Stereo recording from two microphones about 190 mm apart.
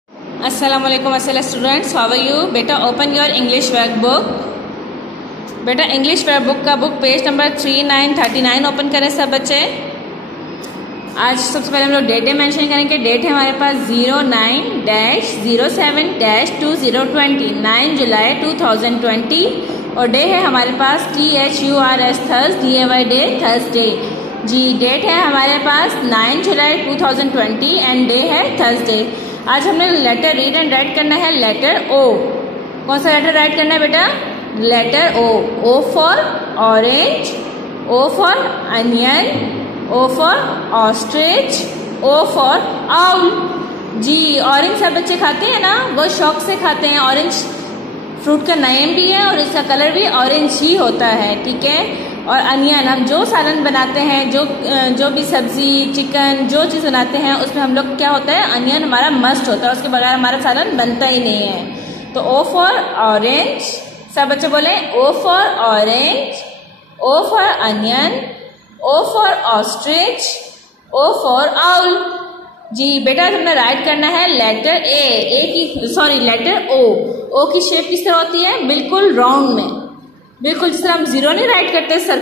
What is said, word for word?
Assalamualaikum assalam students, how are you? बेटा open your English workbook. बेटा English workbook का book page number three nine thirty nine open करें सब बच्चे। आज सबसे पहले हम लोग डेटें मेंशन करेंगे। डेट है हमारे पास zero nine dash zero seven dash to zero twenty nine July two thousand twenty और डे है हमारे पास T H U R S थर्स D A Y day Thursday ji. Date है हमारे पास nine July two thousand twenty and day है Thursday. आज हमने letter read and right करना है। लेटर ओ, कौन सा लेटर राइट करना है बेटा? Letter O. O for orange, O for onion, O for ostrich, O for owl ji. Orange सब बच्चे खाते हैं ना, वो शौक से खाते हैं। ऑरेंज फ्रूट का नेम भी है और इसका कलर भी ऑरेंज ही होता है, ठीक है। और अनियन, हम जो सालन बनाते हैं, जो जो भी सब्जी चिकन जो चीज़ बनाते हैं उसमें हम लोग क्या होता है, अनियन हमारा मस्ट होता है, उसके बगैर हमारा सालन बनता ही नहीं है। तो ओ फॉर ऑरेंज, सब बच्चे बोले O for orange, O for onion, O for ostrich, O for owl जी। बेटा हमने राइट करना है लेटर ए। ए की सॉरी लेटर ओ। ओ की शेप किस तरह होती है? बिल्कुल राउंड में, बिल्कुल जिस तरह हम जीरो नहीं राइट करते सर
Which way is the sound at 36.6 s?
15° left (ahead or behind).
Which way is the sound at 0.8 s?
20° left (ahead or behind).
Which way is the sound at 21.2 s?
10° left (ahead or behind).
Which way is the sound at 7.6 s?
5° right (ahead or behind).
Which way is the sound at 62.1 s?
10° left (ahead or behind).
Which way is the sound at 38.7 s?
15° left (ahead or behind).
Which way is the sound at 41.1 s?
15° left (ahead or behind).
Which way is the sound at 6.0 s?
15° left (ahead or behind).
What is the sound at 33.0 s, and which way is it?
A woman's voice, 15° left (ahead or behind).